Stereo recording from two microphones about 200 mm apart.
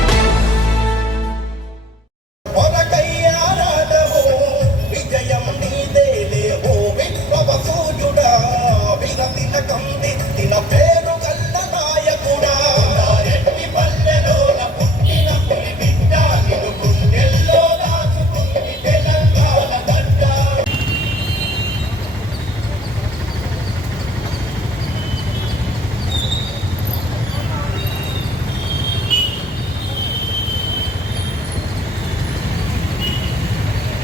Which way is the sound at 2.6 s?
40° right (ahead or behind).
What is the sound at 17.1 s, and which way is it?
Music, 40° right (ahead or behind).